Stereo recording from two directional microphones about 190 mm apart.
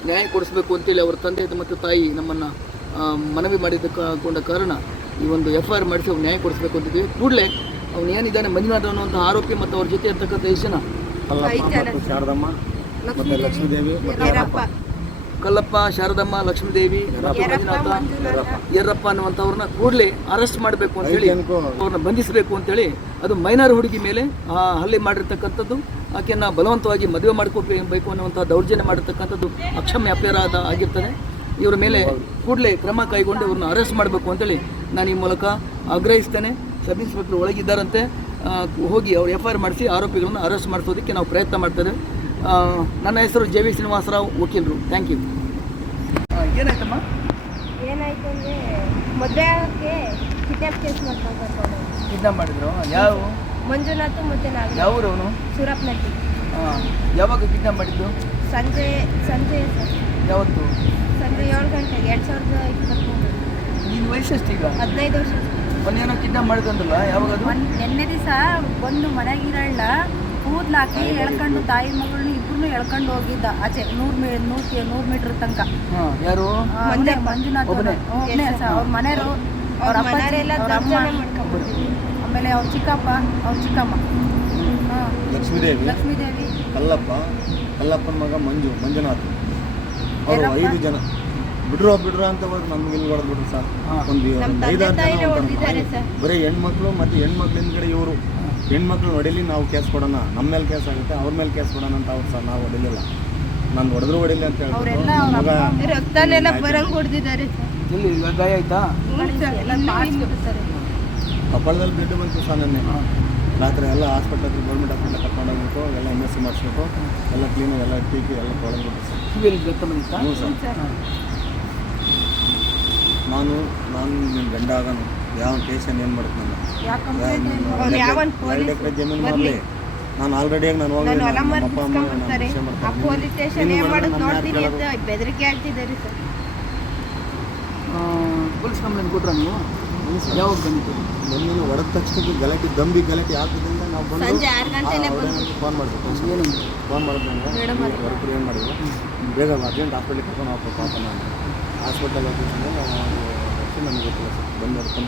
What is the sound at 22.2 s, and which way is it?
Speech, 30° left (ahead or behind).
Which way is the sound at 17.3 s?
Centre (ahead or behind).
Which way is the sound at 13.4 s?
20° right (ahead or behind).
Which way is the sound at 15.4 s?
25° left (ahead or behind).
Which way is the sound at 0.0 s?
25° left (ahead or behind).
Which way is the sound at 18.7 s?
25° left (ahead or behind).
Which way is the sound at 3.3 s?
25° left (ahead or behind).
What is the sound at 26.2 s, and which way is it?
Speech, 30° left (ahead or behind).